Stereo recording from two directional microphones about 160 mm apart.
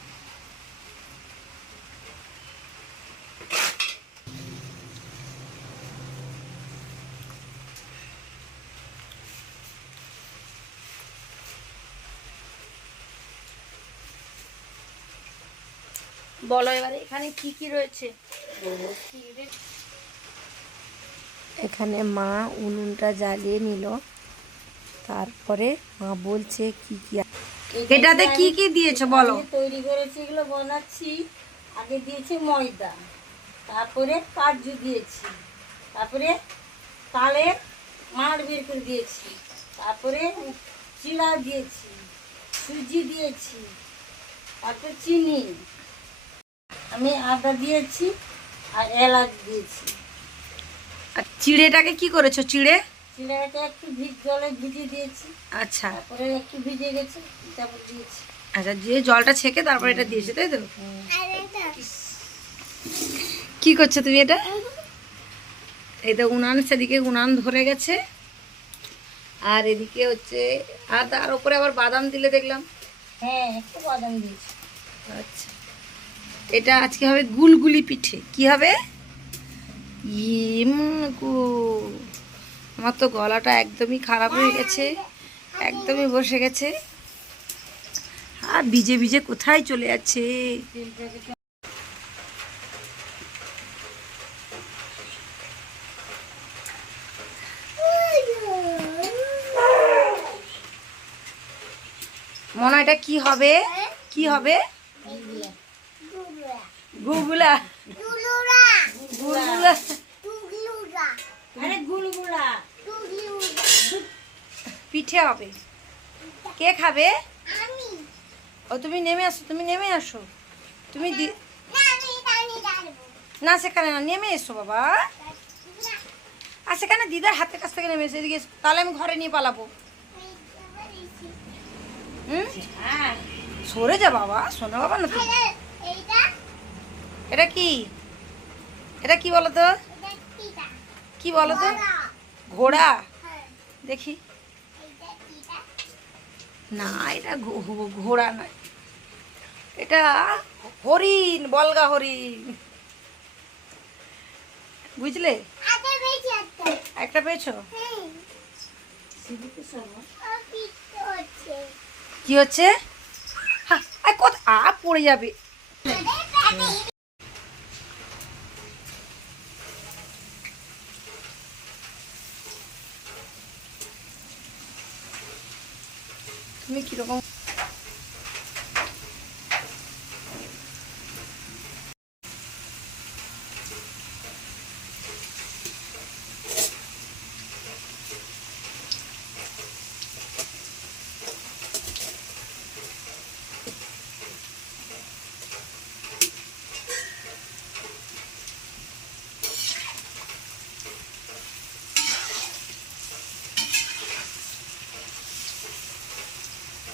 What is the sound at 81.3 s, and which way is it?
Speech, 5° right (ahead or behind).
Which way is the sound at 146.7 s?
Centre (ahead or behind).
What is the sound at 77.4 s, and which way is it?
A woman's voice, 20° left (ahead or behind).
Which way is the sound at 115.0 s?
5° right (ahead or behind).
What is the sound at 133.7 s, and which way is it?
A woman's voice, centre (ahead or behind).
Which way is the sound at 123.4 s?
Centre (ahead or behind).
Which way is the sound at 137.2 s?
Centre (ahead or behind).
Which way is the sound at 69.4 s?
5° right (ahead or behind).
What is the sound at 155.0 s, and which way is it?
A woman's voice, 5° right (ahead or behind).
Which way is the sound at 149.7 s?
5° right (ahead or behind).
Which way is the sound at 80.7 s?
15° left (ahead or behind).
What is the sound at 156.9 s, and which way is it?
A woman's voice, centre (ahead or behind).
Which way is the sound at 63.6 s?
20° left (ahead or behind).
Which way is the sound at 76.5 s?
Centre (ahead or behind).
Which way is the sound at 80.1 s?
25° left (ahead or behind).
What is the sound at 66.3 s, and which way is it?
A woman's voice, 10° left (ahead or behind).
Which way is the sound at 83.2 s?
15° left (ahead or behind).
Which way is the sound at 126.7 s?
5° left (ahead or behind).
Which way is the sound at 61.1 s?
60° left (ahead or behind).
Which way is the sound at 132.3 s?
Centre (ahead or behind).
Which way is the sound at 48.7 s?
15° left (ahead or behind).